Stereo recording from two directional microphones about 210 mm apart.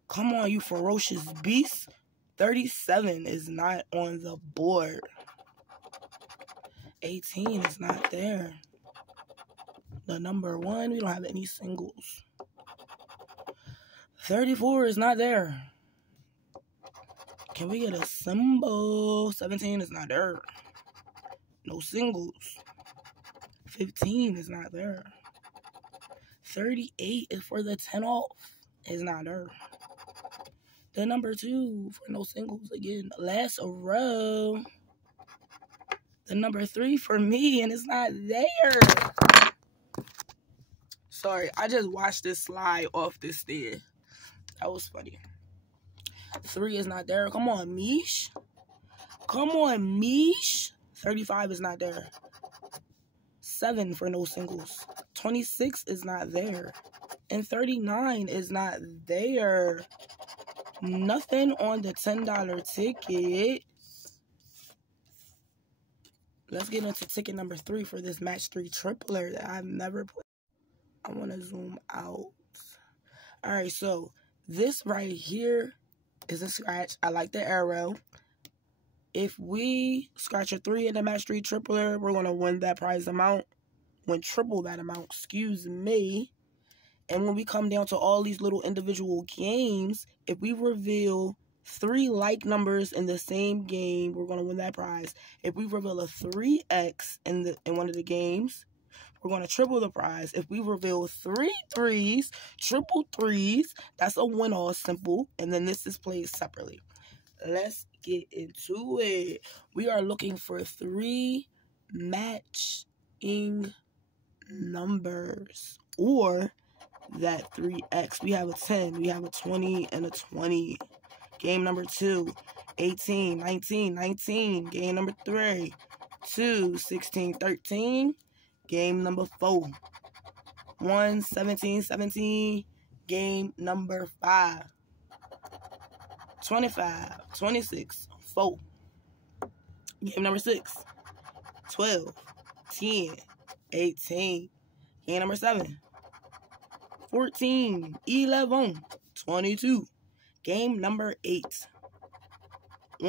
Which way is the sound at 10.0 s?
30° right (ahead or behind).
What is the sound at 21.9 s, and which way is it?
Speech, 30° right (ahead or behind).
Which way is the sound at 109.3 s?
25° right (ahead or behind).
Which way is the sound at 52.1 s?
15° right (ahead or behind).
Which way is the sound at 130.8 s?
40° right (ahead or behind).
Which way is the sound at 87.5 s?
30° right (ahead or behind).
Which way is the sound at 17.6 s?
40° right (ahead or behind).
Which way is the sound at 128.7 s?
40° right (ahead or behind).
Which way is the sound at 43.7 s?
20° right (ahead or behind).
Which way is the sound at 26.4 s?
40° right (ahead or behind).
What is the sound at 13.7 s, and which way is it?
Speech, 35° right (ahead or behind).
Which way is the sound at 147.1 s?
35° right (ahead or behind).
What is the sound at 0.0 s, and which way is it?
Speech, 35° right (ahead or behind).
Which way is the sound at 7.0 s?
35° right (ahead or behind).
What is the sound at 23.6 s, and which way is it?
Speech, 35° right (ahead or behind).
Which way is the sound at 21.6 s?
35° right (ahead or behind).